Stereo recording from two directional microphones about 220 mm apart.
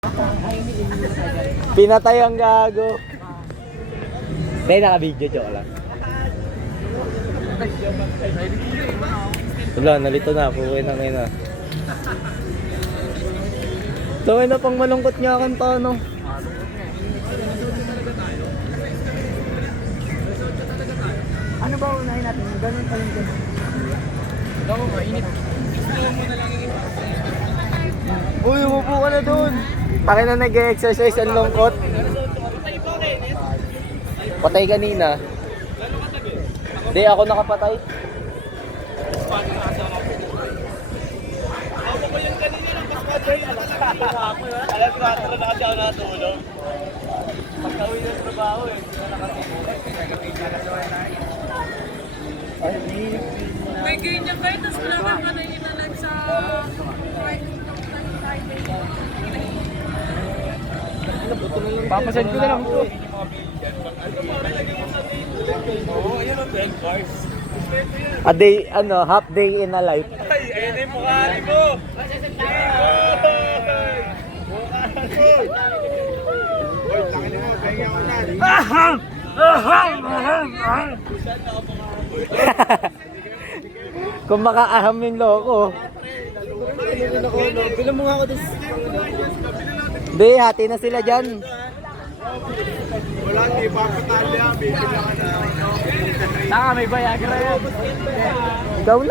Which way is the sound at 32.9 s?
30° right (ahead or behind).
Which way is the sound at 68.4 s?
10° right (ahead or behind).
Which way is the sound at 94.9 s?
40° right (ahead or behind).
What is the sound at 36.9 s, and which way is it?
Speech, 20° right (ahead or behind).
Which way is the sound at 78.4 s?
Centre (ahead or behind).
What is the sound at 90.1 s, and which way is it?
Speech, 20° right (ahead or behind).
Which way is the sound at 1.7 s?
15° right (ahead or behind).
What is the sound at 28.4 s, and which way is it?
Speech, 45° right (ahead or behind).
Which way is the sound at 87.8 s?
50° right (ahead or behind).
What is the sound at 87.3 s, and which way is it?
Speech, 35° right (ahead or behind).